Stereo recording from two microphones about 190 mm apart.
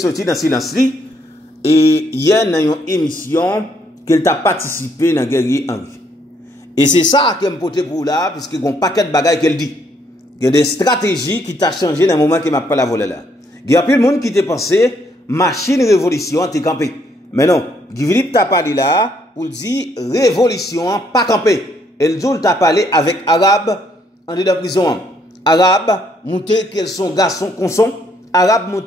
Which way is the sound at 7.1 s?
25° left (ahead or behind).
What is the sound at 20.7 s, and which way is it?
A man's voice, 20° left (ahead or behind).